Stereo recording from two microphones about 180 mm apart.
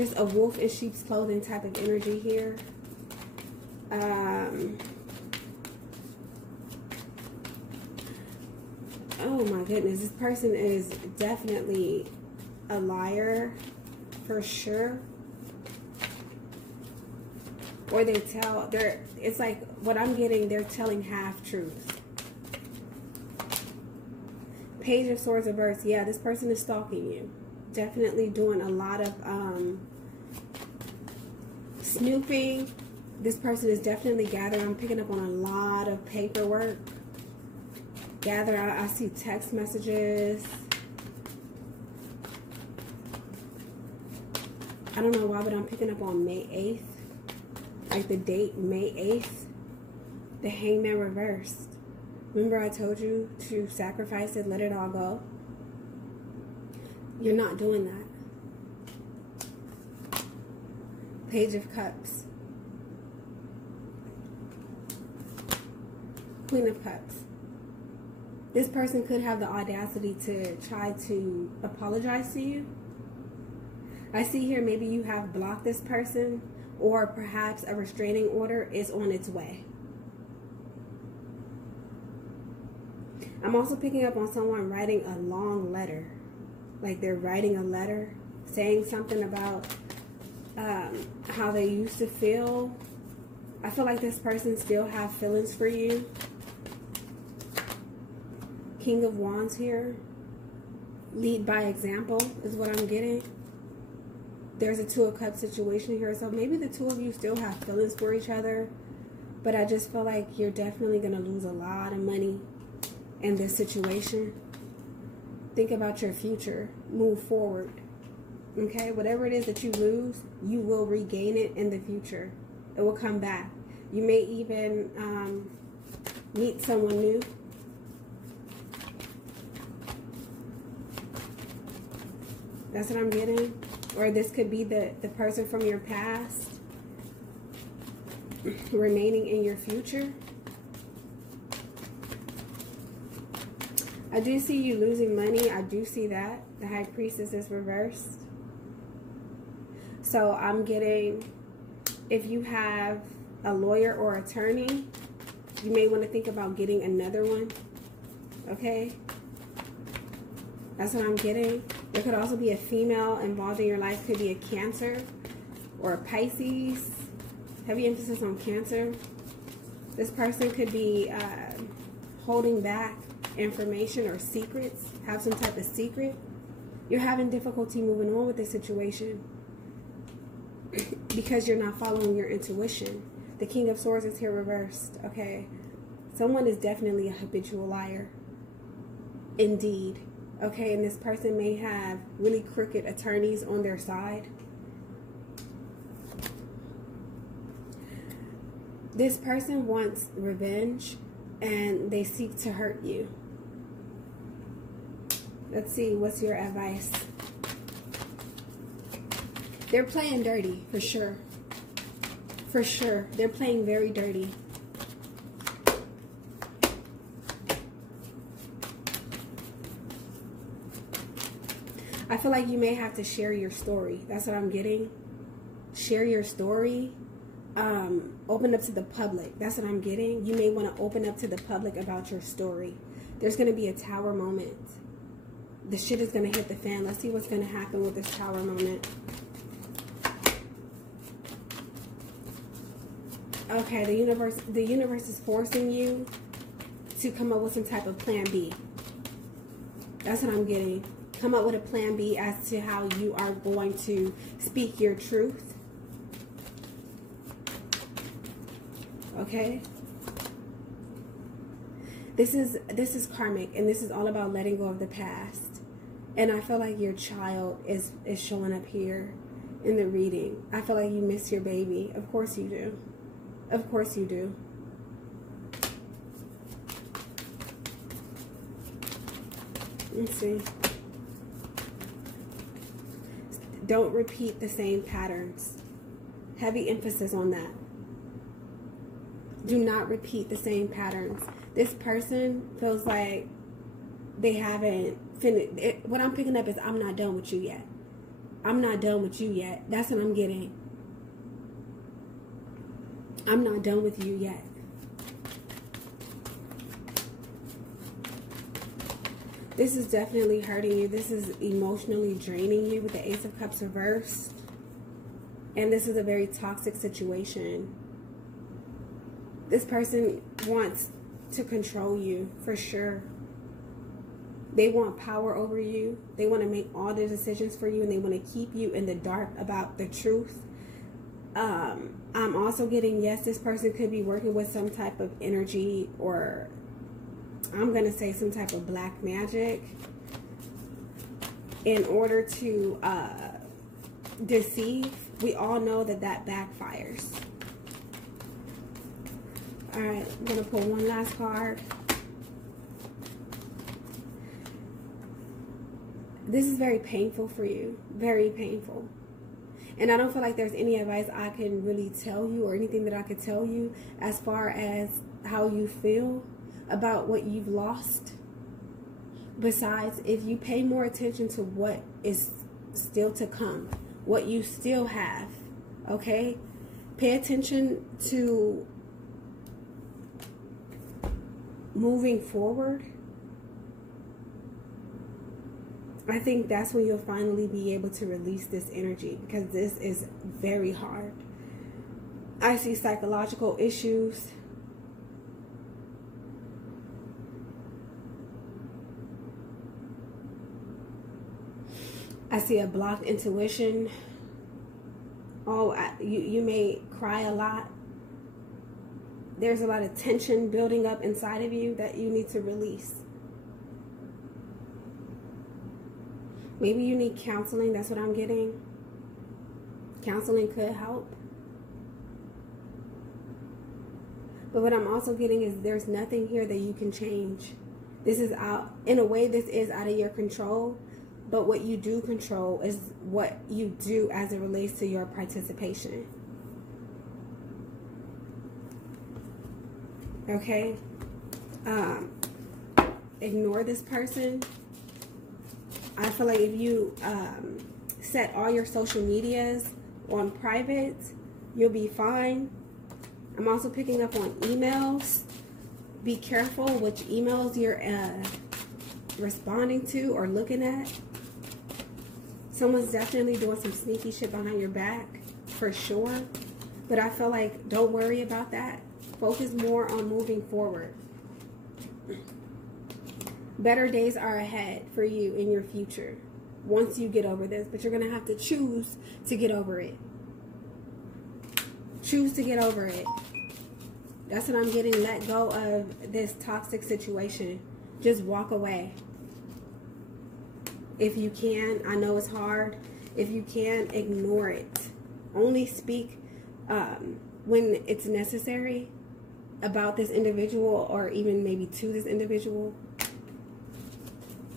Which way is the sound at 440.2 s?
45° right (ahead or behind).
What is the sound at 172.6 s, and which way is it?
A woman's voice, 50° right (ahead or behind).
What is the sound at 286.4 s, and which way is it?
A woman's voice, 45° right (ahead or behind).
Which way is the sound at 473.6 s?
45° right (ahead or behind).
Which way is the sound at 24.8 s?
45° right (ahead or behind).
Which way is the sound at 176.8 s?
45° right (ahead or behind).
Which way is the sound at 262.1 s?
45° right (ahead or behind).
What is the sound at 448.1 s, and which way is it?
A woman's voice, 50° right (ahead or behind).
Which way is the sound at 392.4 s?
45° right (ahead or behind).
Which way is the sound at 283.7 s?
50° right (ahead or behind).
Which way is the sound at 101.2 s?
50° right (ahead or behind).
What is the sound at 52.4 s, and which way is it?
A woman's voice, 45° right (ahead or behind).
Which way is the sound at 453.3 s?
45° right (ahead or behind).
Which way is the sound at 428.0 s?
45° right (ahead or behind).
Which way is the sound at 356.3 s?
45° right (ahead or behind).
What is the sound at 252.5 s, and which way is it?
A woman's voice, 40° right (ahead or behind).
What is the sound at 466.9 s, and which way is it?
A woman's voice, 50° right (ahead or behind).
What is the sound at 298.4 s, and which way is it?
A woman's voice, 40° right (ahead or behind).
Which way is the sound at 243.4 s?
45° right (ahead or behind).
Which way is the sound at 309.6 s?
50° right (ahead or behind).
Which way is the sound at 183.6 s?
45° right (ahead or behind).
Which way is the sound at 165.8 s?
50° right (ahead or behind).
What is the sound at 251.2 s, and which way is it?
A woman's voice, 40° right (ahead or behind).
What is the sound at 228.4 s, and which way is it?
A woman's voice, 45° right (ahead or behind).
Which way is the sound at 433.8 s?
45° right (ahead or behind).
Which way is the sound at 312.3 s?
45° right (ahead or behind).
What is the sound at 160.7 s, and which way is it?
A woman's voice, 50° right (ahead or behind).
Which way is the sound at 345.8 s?
45° right (ahead or behind).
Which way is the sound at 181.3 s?
50° right (ahead or behind).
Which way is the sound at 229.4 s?
45° right (ahead or behind).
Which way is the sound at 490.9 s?
50° right (ahead or behind).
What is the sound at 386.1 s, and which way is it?
A woman's voice, 45° right (ahead or behind).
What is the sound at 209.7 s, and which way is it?
A woman's voice, 45° right (ahead or behind).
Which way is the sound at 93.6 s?
45° right (ahead or behind).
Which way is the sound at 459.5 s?
45° right (ahead or behind).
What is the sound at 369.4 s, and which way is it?
A woman's voice, 45° right (ahead or behind).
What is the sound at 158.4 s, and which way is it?
A woman's voice, 45° right (ahead or behind).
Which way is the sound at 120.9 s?
50° right (ahead or behind).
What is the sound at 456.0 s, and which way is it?
A woman's voice, 45° right (ahead or behind).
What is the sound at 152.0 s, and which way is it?
A woman's voice, 45° right (ahead or behind).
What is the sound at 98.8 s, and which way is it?
A woman's voice, 45° right (ahead or behind).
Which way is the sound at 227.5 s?
45° right (ahead or behind).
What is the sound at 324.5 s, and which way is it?
A woman's voice, 45° right (ahead or behind).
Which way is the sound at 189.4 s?
45° right (ahead or behind).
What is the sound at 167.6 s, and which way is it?
A woman's voice, 45° right (ahead or behind).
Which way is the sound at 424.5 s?
45° right (ahead or behind).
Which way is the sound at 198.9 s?
45° right (ahead or behind).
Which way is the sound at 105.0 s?
40° right (ahead or behind).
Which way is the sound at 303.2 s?
45° right (ahead or behind).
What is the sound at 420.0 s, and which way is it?
A woman's voice, 40° right (ahead or behind).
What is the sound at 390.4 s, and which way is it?
A woman's voice, 45° right (ahead or behind).